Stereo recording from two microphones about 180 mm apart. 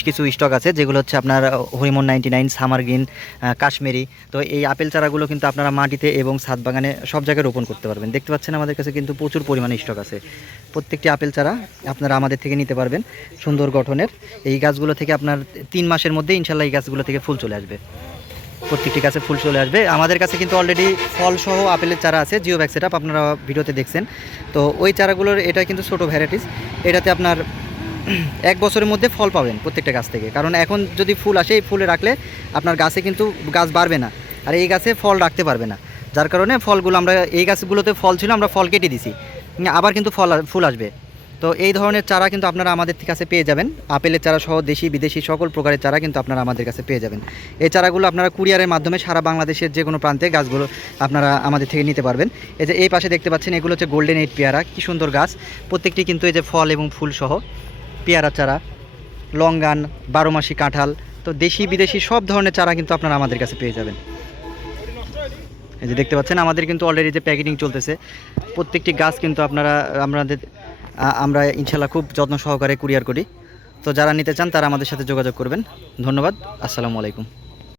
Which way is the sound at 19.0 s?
Centre (ahead or behind).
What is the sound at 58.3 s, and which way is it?
Speech, 25° right (ahead or behind).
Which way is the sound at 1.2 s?
5° right (ahead or behind).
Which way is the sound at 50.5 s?
5° left (ahead or behind).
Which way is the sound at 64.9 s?
80° right.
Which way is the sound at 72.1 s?
15° right (ahead or behind).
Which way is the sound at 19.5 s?
Centre (ahead or behind).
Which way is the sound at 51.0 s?
10° right (ahead or behind).